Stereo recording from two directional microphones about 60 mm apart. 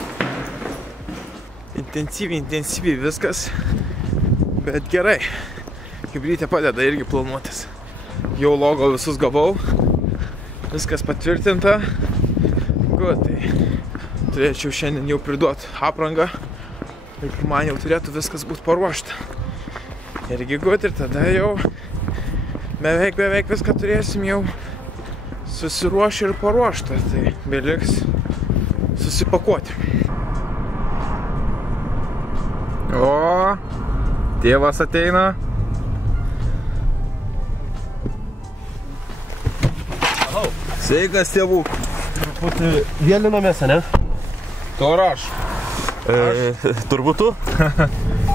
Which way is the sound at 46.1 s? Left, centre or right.
Right.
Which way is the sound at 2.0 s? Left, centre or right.
Centre.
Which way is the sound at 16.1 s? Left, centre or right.
Centre.